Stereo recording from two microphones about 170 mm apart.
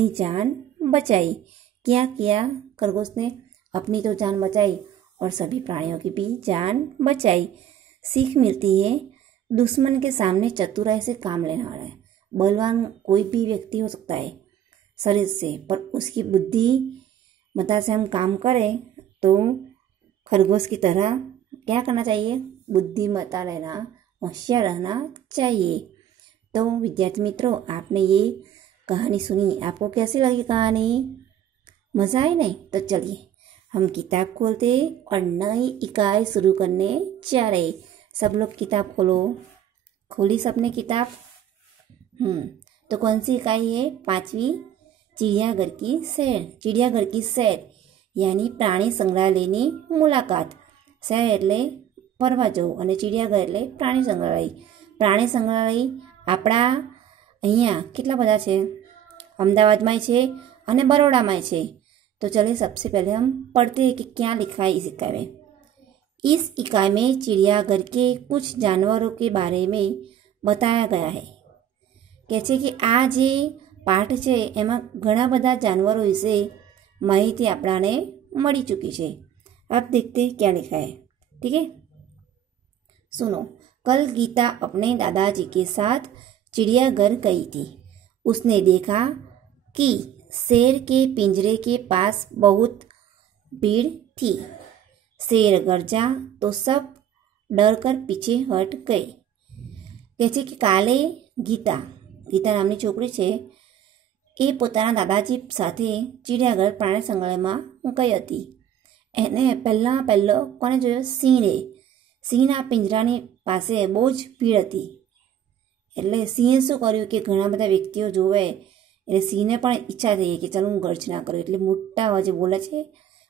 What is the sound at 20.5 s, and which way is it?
A woman's voice, 35° right (ahead or behind).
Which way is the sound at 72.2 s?
30° right (ahead or behind).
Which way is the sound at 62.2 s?
30° right (ahead or behind).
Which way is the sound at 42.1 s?
25° right (ahead or behind).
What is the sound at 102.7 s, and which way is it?
A woman's voice, 30° right (ahead or behind).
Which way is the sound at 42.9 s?
25° right (ahead or behind).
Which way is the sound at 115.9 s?
30° right (ahead or behind).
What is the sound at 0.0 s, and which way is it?
A woman's voice, 35° right (ahead or behind).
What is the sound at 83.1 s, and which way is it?
A woman's voice, 25° right (ahead or behind).